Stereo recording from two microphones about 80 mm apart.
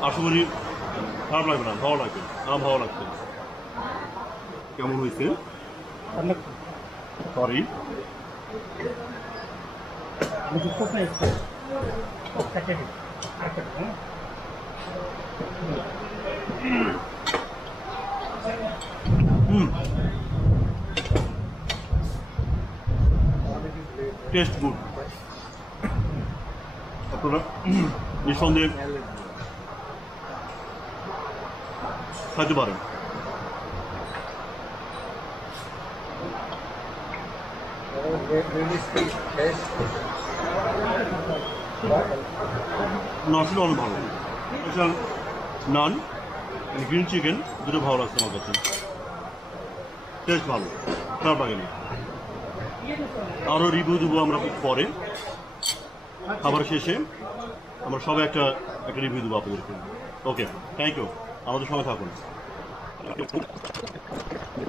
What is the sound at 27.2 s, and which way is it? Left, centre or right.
Speech, centre.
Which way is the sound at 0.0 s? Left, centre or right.
Centre.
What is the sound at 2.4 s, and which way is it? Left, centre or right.
Speech, centre.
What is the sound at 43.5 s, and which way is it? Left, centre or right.
A man's voice, centre.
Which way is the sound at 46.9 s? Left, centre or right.
Centre.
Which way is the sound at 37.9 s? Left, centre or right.
Centre.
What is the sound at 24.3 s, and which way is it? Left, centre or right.
Speech, centre.